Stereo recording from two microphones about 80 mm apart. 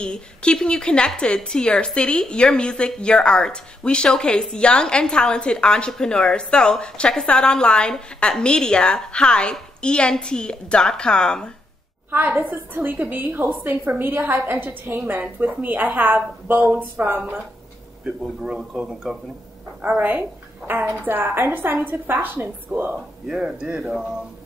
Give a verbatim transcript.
keeping you connected to your city, your music, your art. We showcase young and talented entrepreneurs. So check us out online at media hype ent dot com. Hi, this is Talika B, hosting for Media Hype Entertainment. With me, I have Bones from Pitbull Gorilla Clothing Company. All right. And uh, I understand you took fashion in school. Yeah, I did. Um,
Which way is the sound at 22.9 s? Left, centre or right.
Centre.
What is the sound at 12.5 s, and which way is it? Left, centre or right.
A woman's voice, right.